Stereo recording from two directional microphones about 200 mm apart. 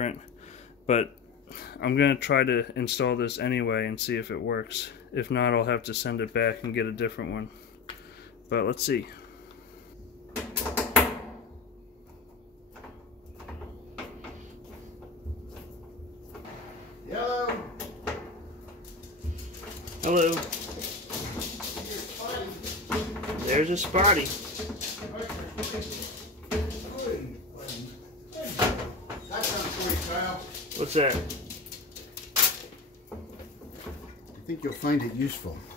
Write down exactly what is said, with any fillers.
but I'm gonna try to install this anyway and see if it works. If not, I'll have to send it back and get a different one. But let's see. Hello. Hello. There's a Spotty. What's that? I think you'll find it useful.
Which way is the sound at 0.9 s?
35° left (ahead or behind).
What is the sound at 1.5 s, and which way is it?
Speech, 50° left (ahead or behind).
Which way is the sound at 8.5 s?
55° left (ahead or behind).